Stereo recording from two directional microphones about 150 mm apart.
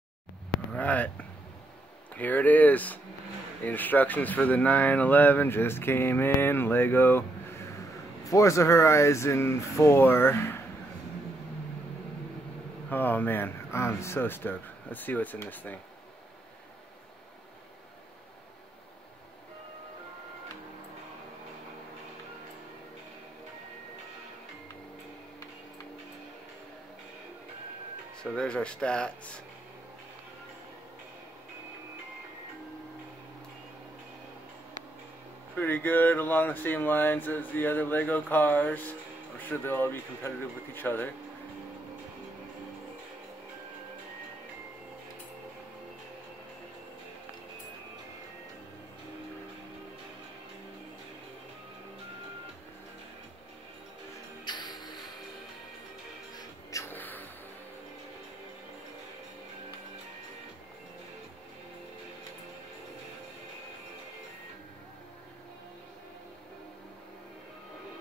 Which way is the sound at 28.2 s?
5° left (ahead or behind).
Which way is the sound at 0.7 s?
10° left (ahead or behind).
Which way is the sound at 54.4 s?
30° left (ahead or behind).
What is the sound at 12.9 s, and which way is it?
Speech, 10° left (ahead or behind).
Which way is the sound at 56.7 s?
15° left (ahead or behind).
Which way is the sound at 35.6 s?
10° left (ahead or behind).